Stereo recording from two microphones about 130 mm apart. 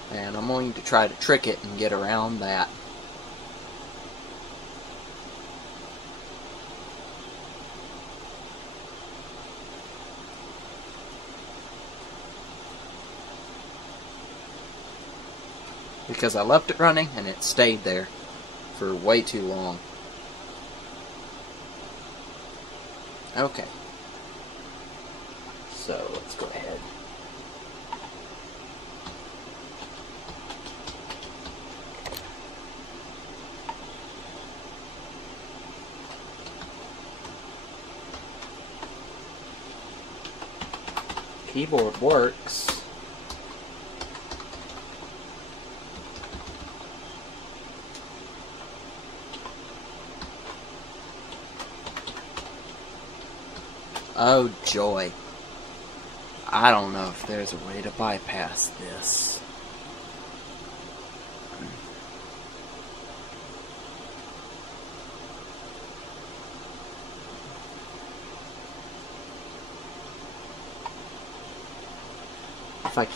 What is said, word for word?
And I'm going to try to trick it and get around that. Because I left it running and it stayed there for way too long. Okay. So let's go ahead. Keyboard works. Oh joy. I don't know if there's a way to bypass this. If I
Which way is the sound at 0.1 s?
30° left (ahead or behind).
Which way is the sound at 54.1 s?
40° left (ahead or behind).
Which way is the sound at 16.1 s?
25° left (ahead or behind).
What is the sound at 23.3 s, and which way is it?
Speech, 35° left (ahead or behind).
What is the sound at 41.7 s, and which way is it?
Speech, 50° left (ahead or behind).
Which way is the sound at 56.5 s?
10° left (ahead or behind).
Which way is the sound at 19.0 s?
30° left (ahead or behind).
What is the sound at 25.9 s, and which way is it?
Speech, 55° left (ahead or behind).